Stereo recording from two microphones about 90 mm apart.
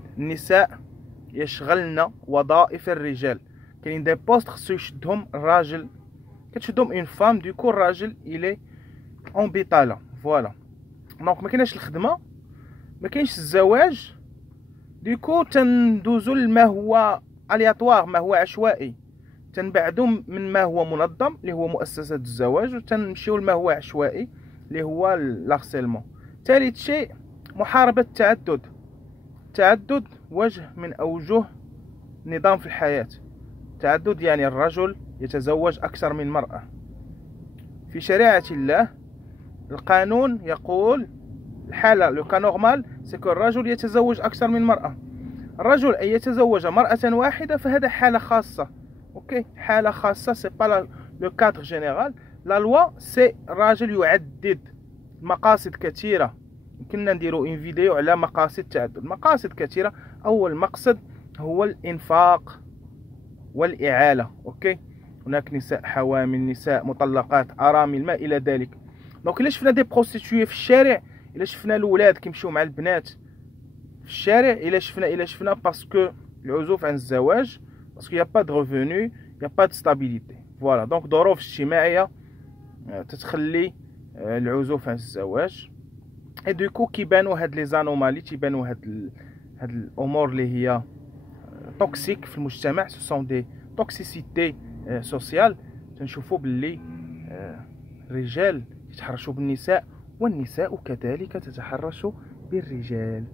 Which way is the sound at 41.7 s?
25° right (ahead or behind).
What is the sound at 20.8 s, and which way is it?
Speech, 30° right (ahead or behind).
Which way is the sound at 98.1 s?
25° right (ahead or behind).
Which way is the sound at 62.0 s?
25° right (ahead or behind).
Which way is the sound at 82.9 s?
25° right (ahead or behind).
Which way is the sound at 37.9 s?
30° right (ahead or behind).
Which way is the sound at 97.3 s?
Centre (ahead or behind).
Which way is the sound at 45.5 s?
25° right (ahead or behind).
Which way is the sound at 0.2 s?
30° right (ahead or behind).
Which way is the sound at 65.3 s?
30° right (ahead or behind).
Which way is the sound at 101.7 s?
15° right (ahead or behind).